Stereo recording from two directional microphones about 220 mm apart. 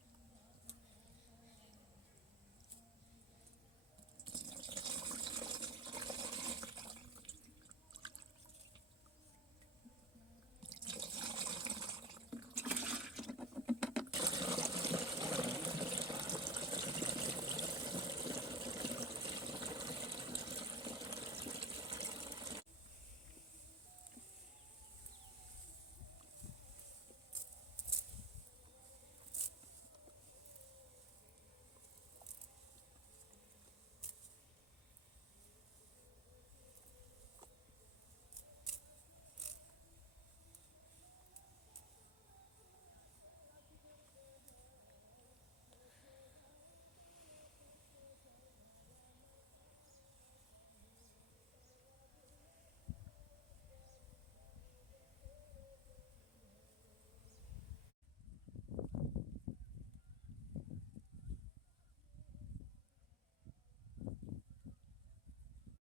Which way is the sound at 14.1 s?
20° right (ahead or behind).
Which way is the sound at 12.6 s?
5° right (ahead or behind).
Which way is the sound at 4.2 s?
20° right (ahead or behind).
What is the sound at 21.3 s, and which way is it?
Water, 25° right (ahead or behind).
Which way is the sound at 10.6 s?
25° right (ahead or behind).